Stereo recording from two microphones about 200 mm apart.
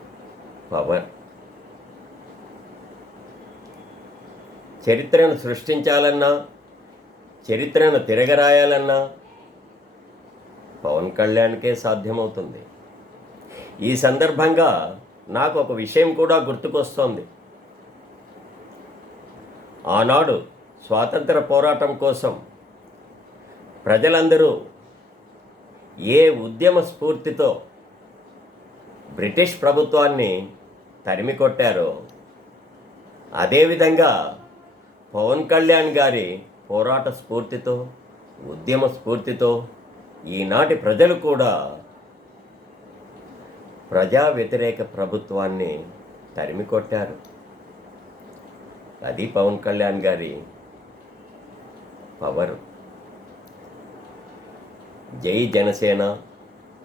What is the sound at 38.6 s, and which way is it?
Speech, 15° right (ahead or behind).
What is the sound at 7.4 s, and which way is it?
Speech, 15° right (ahead or behind).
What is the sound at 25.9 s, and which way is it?
A man's voice, 15° right (ahead or behind).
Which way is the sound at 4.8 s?
15° right (ahead or behind).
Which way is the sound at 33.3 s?
15° right (ahead or behind).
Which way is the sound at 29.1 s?
15° right (ahead or behind).